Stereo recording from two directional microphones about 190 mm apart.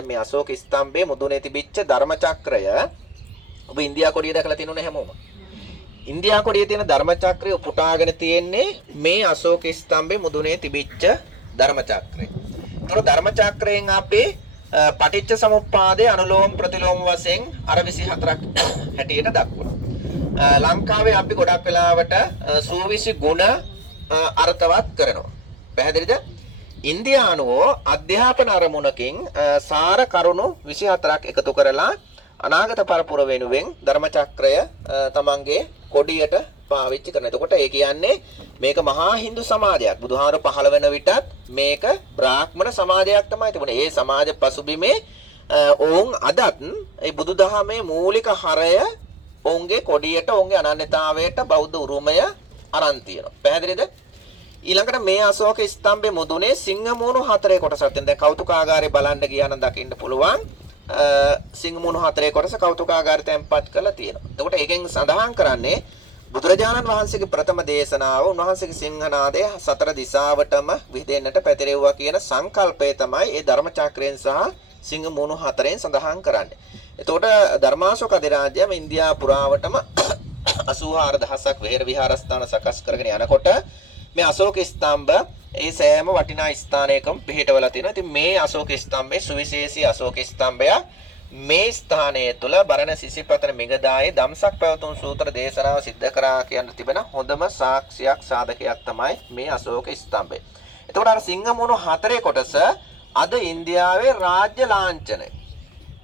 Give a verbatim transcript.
මේ අශෝක ස්තම්භයේ මුදුනේ තිබිච්ච ධර්ම චක්‍රය ඔබ ඉන්දියා කොඩිය දැකලා තියෙනවනේ හැමෝම. ඉන්දියා කොඩියේ තියෙන ධර්ම චක්‍රය පුටාගෙන තියෙන්නේ මේ අශෝක ස්තම්භයේ මුදුනේ තිබිච්ච ධර්ම චක්‍රය. ඒතර ධර්ම චක්‍රයෙන් අපේ පටිච්ච සමුප්පාදයේ අනුලෝම ප්‍රතිලෝම වශයෙන් අර විසිහතරක් හැටියට දක්වනවා. ලංකාවේ අපි ගොඩක් වෙලාවට සූවිසි ගුණ අර්ථවත් කරනවා. පැහැදිලිද? ඉන්දියානුවෝ අධ්‍යාපන අරමුණකින් සාර කරුණු විසිහතරක් එකතු කරලා අනාගත පරපුර වෙනුවෙන් ධර්ම චක්‍රය තමන්ගේ කොඩියට පාවිච්චි කරනවා. එතකොට ඒ කියන්නේ මේක මහා හින්දු සමාජයක්. බුදුහාර පහළ වෙන විටත් මේක බ්‍රාහ්මණ සමාජයක් තමයි තිබුණේ. ඒ සමාජ පසුබිමේ ඔවුන් අදත් ඒ බුදුදහමේ මූලික හරය ඔවුන්ගේ කොඩියට, ඔවුන්ගේ අනන්‍යතාවයට බෞද්ධ උරුමය අරන් තියෙනවා. පැහැදිලිද? ඊළඟට මේ අශෝක ස්තම්භයේ මුදුනේ සිංහමූණු හතරේ කොටසක් තියෙනවා. දැන් කෞතුකාගාරේ බලන්න ගියා නම් දකින්න පුළුවන්. සිංහමූණු හතරේ කොටස කෞතුකාගාරය තැන්පත් කරලා තියෙනවා. එතකොට ඒකෙන් සඳහන් කරන්නේ බුදුරජාණන් වහන්සේගේ ප්‍රථම දේශනාව උන්වහන්සේගේ සිංහනාදය සතර දිසාවටම විහිදෙන්නට පැතිරෙව්වා කියන සංකල්පය තමයි ඒ ධර්ම චක්‍රයෙන් සහ සිංහමූණු හතරෙන් සඳහන් කරන්නේ. එතකොට ධර්මාශෝක අධිරාජ්‍යම ඉන්දියා පුරාවටම අසූ හාර දහසක් වෙහෙර විහාරස්ථාන සකස් කරගෙන යනකොට මේ අශෝක ස්තම්භ ඒ සෑම වටිනා ස්ථානයකම පිහිටවලා තියෙනවා. ඉතින් මේ අශෝක ස්තම්භයේ සුවිශේෂී අශෝක ස්තම්භය මේ ස්ථානයේ තුල බරණ සිසිපතන මිගදායේ ධම්සක් පැවතුම් සූත්‍ර දේශනාව සිද්ධ කරා කියන තිබෙන හොඳම සාක්ෂියක් සාධකයක් තමයි මේ අශෝක ස්තම්භය. එතකොට අර සිංහමූණු හතරේ කොටස අද ඉන්දියාවේ රාජ්‍ය ලාංඡනය.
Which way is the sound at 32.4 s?
5° right (ahead or behind).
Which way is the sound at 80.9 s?
45° left (ahead or behind).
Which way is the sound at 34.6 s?
25° left (ahead or behind).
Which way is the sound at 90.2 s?
35° left (ahead or behind).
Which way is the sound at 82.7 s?
45° left (ahead or behind).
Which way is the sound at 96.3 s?
5° right (ahead or behind).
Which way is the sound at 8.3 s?
50° right (ahead or behind).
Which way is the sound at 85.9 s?
10° left (ahead or behind).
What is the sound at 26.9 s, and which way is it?
A man's voice, 50° right (ahead or behind).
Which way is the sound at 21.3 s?
45° right (ahead or behind).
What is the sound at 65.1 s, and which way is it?
Speech, 20° left (ahead or behind).